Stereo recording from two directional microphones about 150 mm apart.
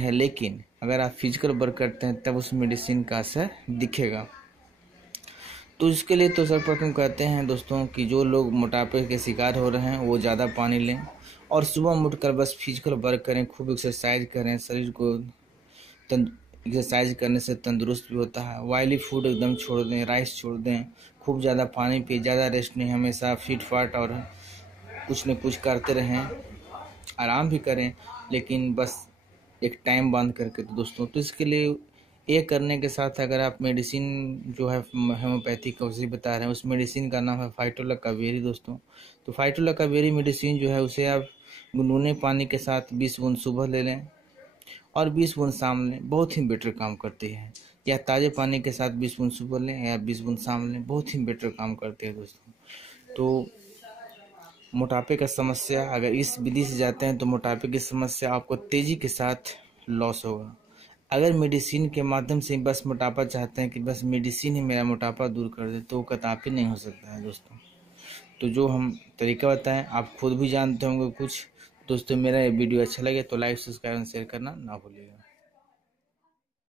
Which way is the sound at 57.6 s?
45° right (ahead or behind).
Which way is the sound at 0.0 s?
45° right (ahead or behind).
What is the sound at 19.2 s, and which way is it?
Speech, 45° right (ahead or behind).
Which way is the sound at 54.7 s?
45° right (ahead or behind).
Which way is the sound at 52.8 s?
45° right (ahead or behind).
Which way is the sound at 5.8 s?
45° right (ahead or behind).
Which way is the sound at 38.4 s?
40° right (ahead or behind).